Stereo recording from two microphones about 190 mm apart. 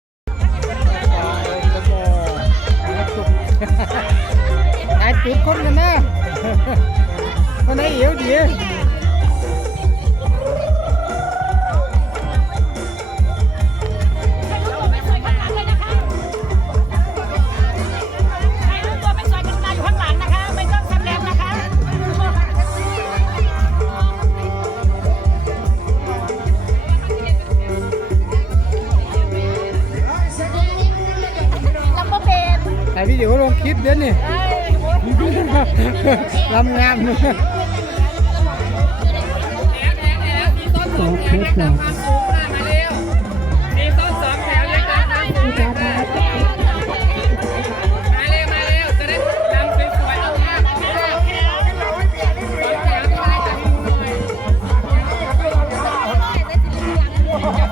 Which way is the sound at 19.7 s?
Centre (ahead or behind).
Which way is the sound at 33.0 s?
50° left (ahead or behind).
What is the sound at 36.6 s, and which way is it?
Speech, 45° left (ahead or behind).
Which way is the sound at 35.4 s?
40° left (ahead or behind).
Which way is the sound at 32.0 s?
10° left (ahead or behind).